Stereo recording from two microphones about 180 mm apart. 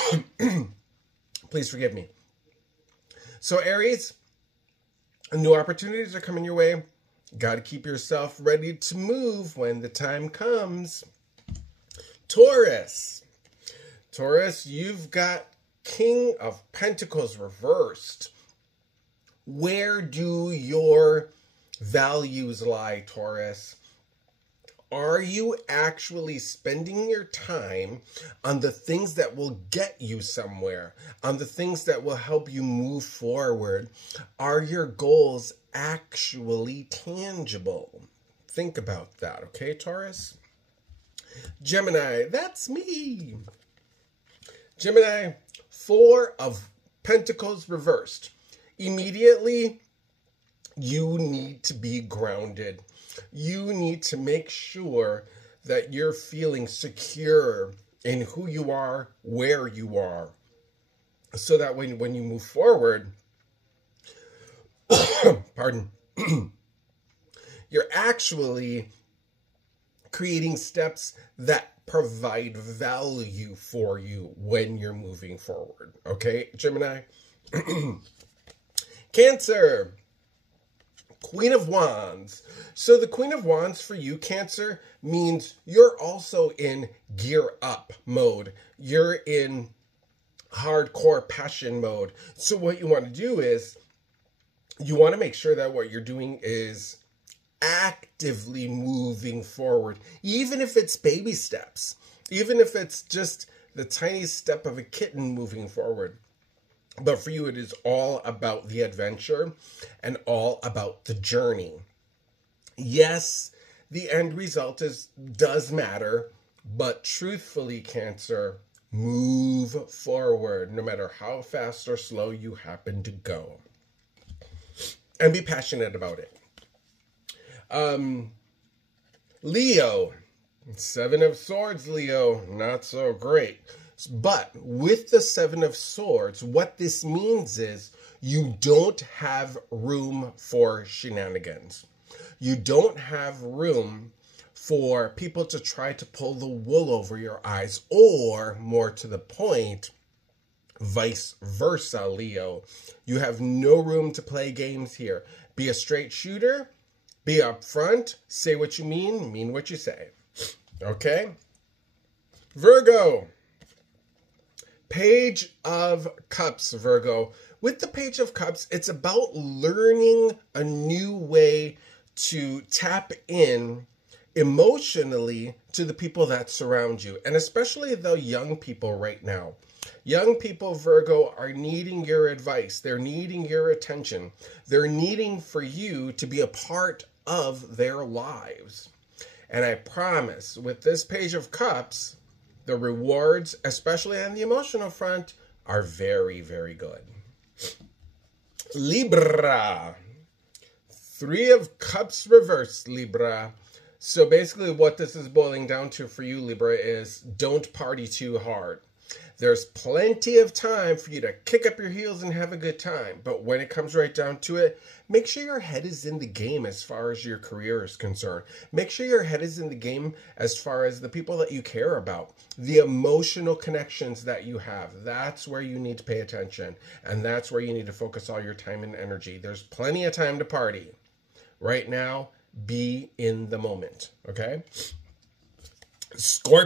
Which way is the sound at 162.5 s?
15° left (ahead or behind).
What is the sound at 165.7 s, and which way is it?
Speech, 20° left (ahead or behind).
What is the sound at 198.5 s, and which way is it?
Speech, 15° left (ahead or behind).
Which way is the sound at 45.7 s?
20° left (ahead or behind).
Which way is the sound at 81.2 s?
20° left (ahead or behind).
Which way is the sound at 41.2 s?
15° left (ahead or behind).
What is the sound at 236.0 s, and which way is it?
Speech, 15° left (ahead or behind).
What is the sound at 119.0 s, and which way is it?
Speech, 20° left (ahead or behind).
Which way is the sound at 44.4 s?
15° left (ahead or behind).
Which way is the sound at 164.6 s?
20° left (ahead or behind).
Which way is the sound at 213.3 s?
15° left (ahead or behind).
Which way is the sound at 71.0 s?
15° left (ahead or behind).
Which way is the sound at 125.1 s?
15° left (ahead or behind).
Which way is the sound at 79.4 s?
15° left (ahead or behind).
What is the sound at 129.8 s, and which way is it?
Speech, 15° left (ahead or behind).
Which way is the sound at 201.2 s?
20° left (ahead or behind).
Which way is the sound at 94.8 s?
15° left (ahead or behind).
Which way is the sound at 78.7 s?
15° left (ahead or behind).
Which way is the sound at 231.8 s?
15° left (ahead or behind).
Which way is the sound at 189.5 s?
15° left (ahead or behind).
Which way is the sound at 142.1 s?
20° left (ahead or behind).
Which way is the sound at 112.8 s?
15° left (ahead or behind).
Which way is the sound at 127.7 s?
10° left (ahead or behind).